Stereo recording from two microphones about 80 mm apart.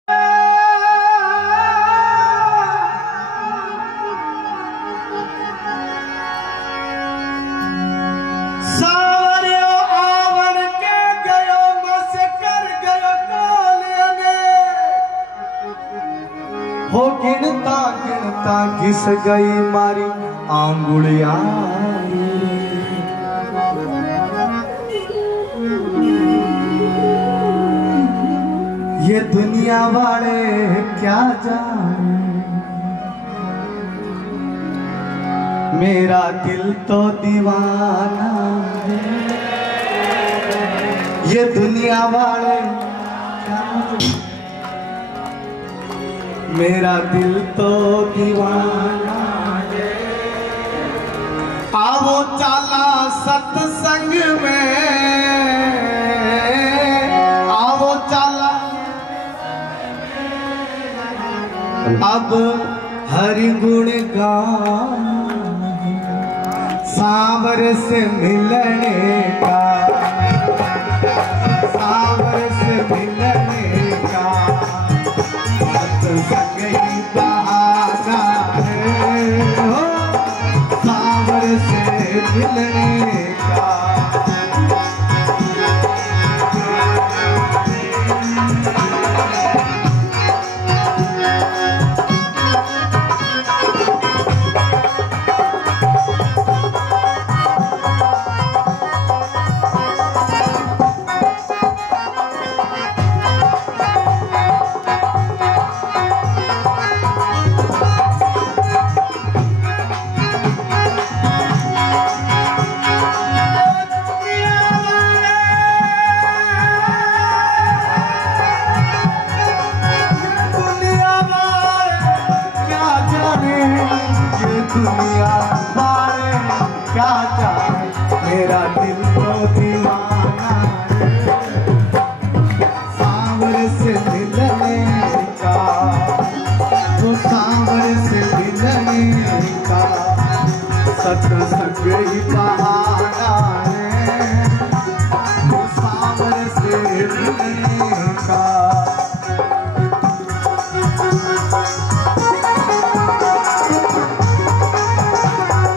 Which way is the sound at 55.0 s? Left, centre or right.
Centre.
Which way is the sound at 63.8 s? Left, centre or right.
Left.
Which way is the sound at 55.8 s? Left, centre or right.
Centre.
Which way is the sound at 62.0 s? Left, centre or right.
Centre.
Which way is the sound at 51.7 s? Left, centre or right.
Left.